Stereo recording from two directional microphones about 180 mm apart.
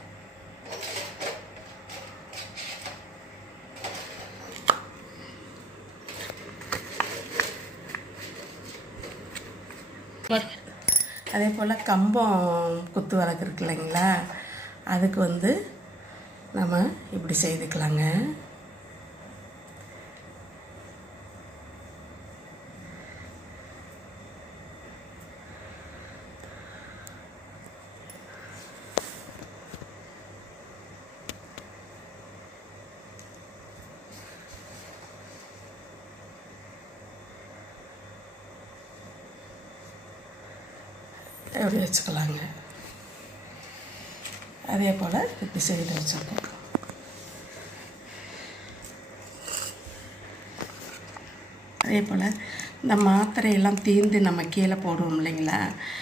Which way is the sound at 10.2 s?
Centre (ahead or behind).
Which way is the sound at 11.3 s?
15° right (ahead or behind).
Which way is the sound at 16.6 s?
15° right (ahead or behind).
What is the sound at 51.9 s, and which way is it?
Speech, centre (ahead or behind).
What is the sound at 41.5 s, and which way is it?
A woman's voice, 15° right (ahead or behind).